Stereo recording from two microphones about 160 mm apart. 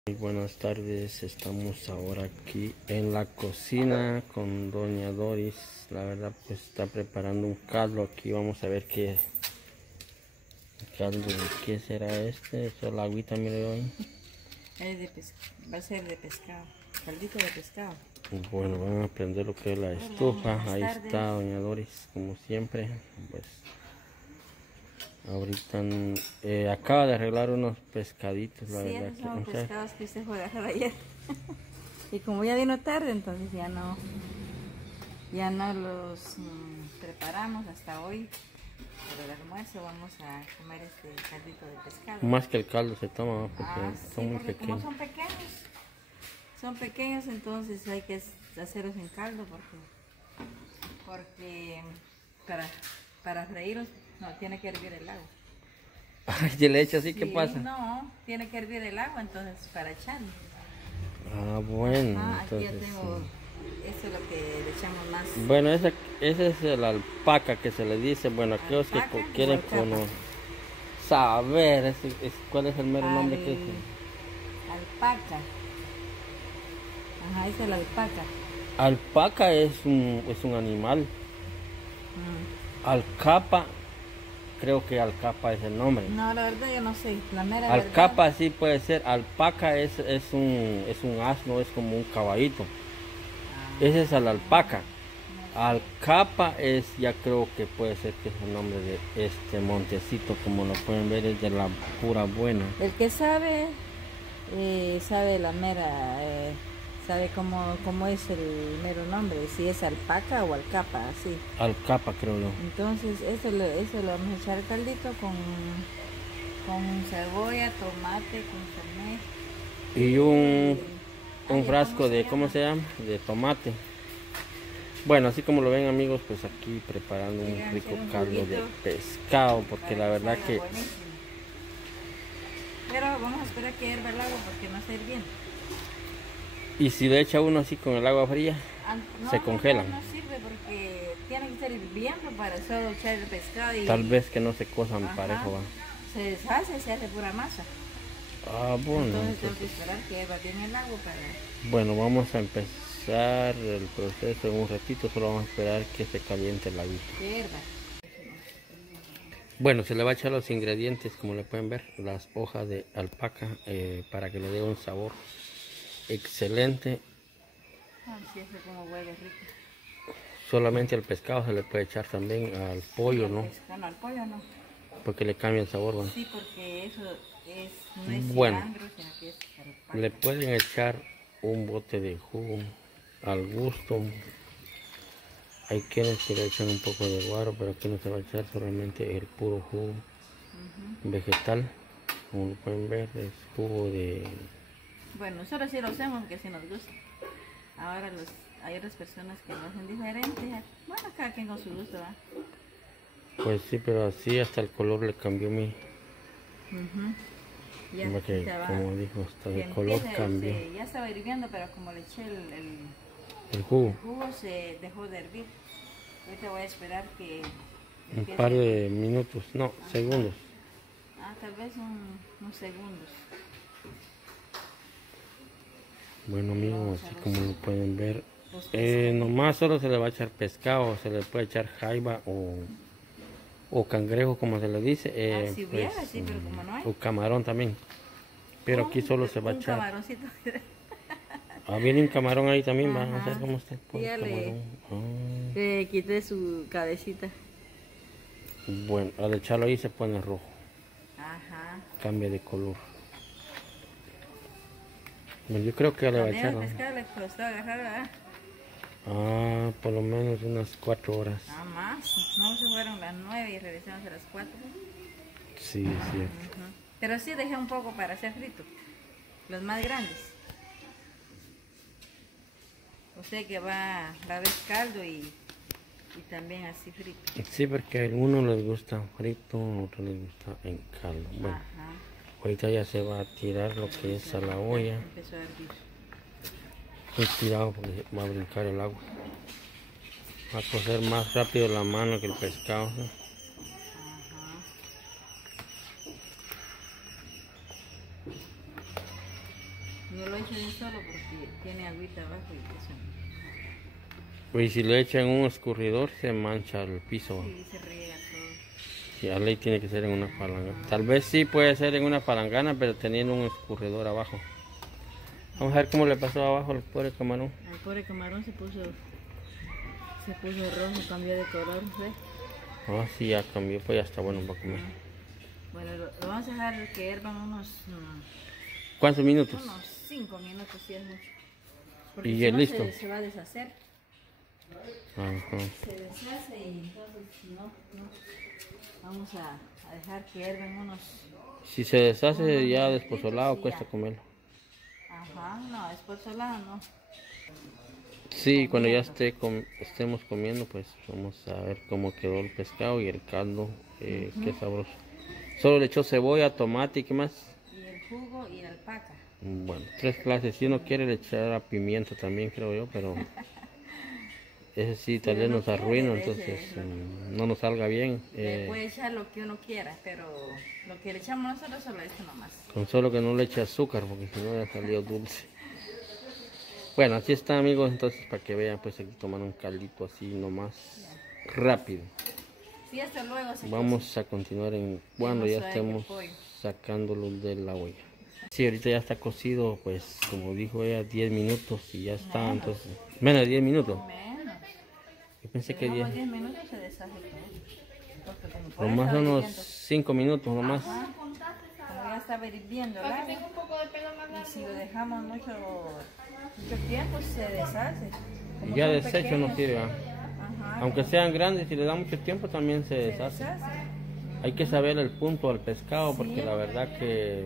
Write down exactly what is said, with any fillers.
Muy buenas tardes, estamos ahora aquí en la cocina con doña Doris. La verdad pues está preparando un caldo aquí. Vamos a ver qué caldo de qué será este. Esto es la agüita, mire hoy. Es de va a ser de pescado, caldito de pescado. Bueno, van a prender lo que es la estufa. Ahí está doña Doris, como siempre. Pues ahorita eh, acaba de arreglar unos pescaditos, la sí, verdad. Sí, son que, pescados que usted fue a dejar ayer. Y como ya vino tarde, entonces ya no, ya no los mmm, preparamos hasta hoy. Pero el almuerzo vamos a comer este caldito de pescado. Más que el caldo se toma, porque ah, son sí, muy porque pequeños. Como son pequeños, son pequeños, entonces hay que hacerlos en caldo porque, porque para, para freírlos no, tiene que hervir el agua. Ay, ¿y le echa así? Sí, ¿qué pasa? No, tiene que hervir el agua, entonces para echarlo. Ah, bueno. Ah, entonces, aquí ya tengo, sí. Eso es lo que le echamos más. Bueno, esa, esa es la alpaca que se le dice. Bueno, aquellos que quieren conocer, saber es, es, cuál es el mero Al, nombre que es. Alpaca. Ajá, esa es la alpaca. Alpaca es un, es un animal. Mm. Alcapa. Creo que alcapa es el nombre. No, la verdad yo no sé. La mera alcapa verdad. Sí puede ser. Alpaca es, es, un, es un asno, es como un caballito. Ah, ese es la alpaca. No. Alcapa es, ya creo que puede ser que es el nombre de este montecito. Como lo pueden ver, es de la pura buena. El que sabe, eh, sabe la mera, eh, sabe cómo, cómo es el mero nombre, si es alpaca o alcapa, así. Alcapa creo yo. Entonces eso lo, eso lo vamos a echar el caldito con, con cebolla, tomate, consomé. Y un, y, un ay, frasco ¿cómo de, ¿cómo se llama? De tomate. Bueno, así como lo ven amigos, pues aquí preparando un Llegan, rico un caldo de pescado, porque la verdad que... Buenísimo. Pero vamos a esperar que hierva el agua porque no está hirviendo. Y si le echa uno así con el agua fría, no, se congelan. No, no sirve porque tiene que estar hirviendo para solo echar el pescado. Y tal vez que no se cosan parejo. ¿Va? Se deshace, se hace pura masa. Ah, bueno. Entonces, entonces tengo que esperar que hierva bien el agua para... Bueno, vamos a empezar el proceso en un ratito. Solo vamos a esperar que se caliente el agua. Hierva. Bueno, se le va a echar los ingredientes, como le pueden ver, las hojas de alpaca eh, para que le dé un sabor excelente. Ay, sí, eso como huele rico. Solamente al pescado se le puede echar también, al pollo, ¿no? No, al pollo no. Porque le cambia el sabor, ¿no? Sí, porque eso es, no es bueno, cilantro, sino que es alpaca. Le pueden echar un bote de jugo al gusto. Hay quienes que le echan un poco de guaro, pero aquí no se va a echar solamente el puro jugo uh-huh. vegetal. Como lo pueden ver, es jugo de... Bueno, nosotros sí lo hacemos porque sí nos gusta. Ahora los, hay otras personas que lo hacen diferente. Bueno, cada quien con su gusto, ¿va? Pues sí, pero así hasta el color le cambió mi... Uh-huh. Ya, porque, ya como dijo, hasta el color empieza, cambió. Se, ya estaba hirviendo, pero como le eché el, el, el, jugo. el jugo, se dejó de hervir. Ahorita voy a esperar que... Un par de minutos, no, ah, segundos. Ah, tal vez un, unos segundos. Bueno amigos, así como lo pueden ver, eh, nomás solo se le va a echar pescado, se le puede echar jaiba o, o cangrejo como se le dice, eh, ah, si hubiera, pues, sí, pero como no hay. O camarón también, pero oh, aquí solo se va a echar. Camaroncito. Ah, viene un camarón ahí también, ajá. Vamos a ver cómo está el camarón. Ah. Le quité su cabecita. Bueno, al echarlo ahí se pone rojo. Ajá. Cambia de color. Bueno, yo creo que le va a echar. Le costó agarrar, ¿verdad? Ah, por lo menos unas cuatro horas. Ah, más. No, se fueron las nueve y regresamos a las cuatro. Sí, es cierto. Uh-huh. Pero sí dejé un poco para hacer frito. Los más grandes. O sea que va, va a haber caldo y, y también así frito. Sí, porque a algunos les gusta frito, a otros les gusta en caldo. Bueno, ajá. Ahorita ya se va a tirar lo que es a la olla. Empezó a hervir. Estoy tirado porque va a brincar el agua. Va a cocer más rápido la mano que el pescado, ¿sí? Ajá. Yo lo echo de solo porque tiene agüita abajo y eso. Y si le echan en un escurridor se mancha el piso. Sí, se riega todo. Y la ley tiene que ser en una palangana. Tal vez sí puede ser en una palangana, pero teniendo un escurridor abajo. Vamos a ver cómo le pasó abajo al pobre camarón. El pobre camarón se puso se puso rojo, cambió de color, ¿ves? Ah, sí, ya cambió, pues ya está bueno para comer. Bueno, lo, lo vamos a dejar que hiervan unos... Um, ¿cuántos minutos? Unos cinco minutos, sí es mucho. Porque y si ya no listo. Se, se va a deshacer. Ajá. Se deshace y entonces no, no. Vamos a, a dejar que hierven unos... Si se deshace unos ya desposolado sí, cuesta ya. Comerlo. Ajá, no, desposolado no. Sí, cuando ya esté com estemos comiendo, pues vamos a ver cómo quedó el pescado y el caldo, eh, uh-huh. Qué sabroso. Solo le echó cebolla, tomate y qué más. Y el jugo y la alpaca. Bueno, tres clases. Si uno quiere le echar a pimiento también, creo yo, pero ese sí tal vez nos arruina, entonces um, no nos salga bien. Le eh, puede echar lo que uno quiera, pero lo que le echamos nosotros solo esto nomás. Con solo que no le eche azúcar, porque si no ya salió dulce. Bueno, así está amigos, entonces para que vean, pues aquí toman un caldito así nomás, ya. Rápido. Sí, hasta luego. Vamos cose. A continuar en cuando ya estemos sacándolo de la olla. Sí, ahorita ya está cocido, pues como dijo ella, diez minutos y ya está, menos. Entonces, menos de diez minutos. Menos. Yo pensé que diez minutos se deshace todo. Lo más unos cinco minutos nomás. Ajá. Como ya está hirviendo, ¿verdad? Y si lo dejamos mucho, mucho tiempo se deshace. Como y ya desecho no sirve. Ajá. Aunque sean grandes, si le da mucho tiempo también se deshace. Se deshace. Hay que saber el punto al pescado, porque sí, la verdad que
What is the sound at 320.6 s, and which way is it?
Speech, 50° right (ahead or behind).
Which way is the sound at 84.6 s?
5° right (ahead or behind).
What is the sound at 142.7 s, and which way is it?
Speech, 15° right (ahead or behind).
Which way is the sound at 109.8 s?
25° right (ahead or behind).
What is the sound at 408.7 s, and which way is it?
A man's voice, centre (ahead or behind).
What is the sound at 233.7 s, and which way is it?
Speech, 5° right (ahead or behind).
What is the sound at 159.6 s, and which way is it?
Speech, centre (ahead or behind).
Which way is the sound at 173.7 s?
15° right (ahead or behind).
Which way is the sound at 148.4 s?
Centre (ahead or behind).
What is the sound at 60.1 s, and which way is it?
A woman's voice, 20° right (ahead or behind).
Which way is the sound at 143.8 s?
Centre (ahead or behind).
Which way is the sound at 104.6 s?
30° right (ahead or behind).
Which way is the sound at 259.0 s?
Centre (ahead or behind).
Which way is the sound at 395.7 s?
Centre (ahead or behind).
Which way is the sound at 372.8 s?
5° right (ahead or behind).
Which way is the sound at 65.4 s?
5° left (ahead or behind).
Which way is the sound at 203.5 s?
Centre (ahead or behind).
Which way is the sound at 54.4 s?
15° right (ahead or behind).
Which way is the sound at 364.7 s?
5° right (ahead or behind).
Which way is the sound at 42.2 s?
Centre (ahead or behind).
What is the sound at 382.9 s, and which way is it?
Speech, 10° right (ahead or behind).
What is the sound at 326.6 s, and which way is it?
A man's voice, 5° right (ahead or behind).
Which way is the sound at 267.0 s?
5° right (ahead or behind).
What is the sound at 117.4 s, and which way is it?
Speech, 15° right (ahead or behind).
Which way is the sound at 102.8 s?
30° right (ahead or behind).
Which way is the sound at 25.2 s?
Centre (ahead or behind).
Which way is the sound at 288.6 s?
5° right (ahead or behind).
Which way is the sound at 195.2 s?
10° right (ahead or behind).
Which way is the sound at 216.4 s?
5° right (ahead or behind).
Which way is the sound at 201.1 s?
10° right (ahead or behind).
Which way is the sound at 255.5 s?
Centre (ahead or behind).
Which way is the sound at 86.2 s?
25° right (ahead or behind).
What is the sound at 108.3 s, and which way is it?
Speech, 30° right (ahead or behind).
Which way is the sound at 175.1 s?
Centre (ahead or behind).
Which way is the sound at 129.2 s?
Centre (ahead or behind).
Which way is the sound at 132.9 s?
15° right (ahead or behind).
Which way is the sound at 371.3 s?
5° right (ahead or behind).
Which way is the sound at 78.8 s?
10° right (ahead or behind).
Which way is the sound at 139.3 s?
5° right (ahead or behind).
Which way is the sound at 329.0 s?
Centre (ahead or behind).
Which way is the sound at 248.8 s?
5° right (ahead or behind).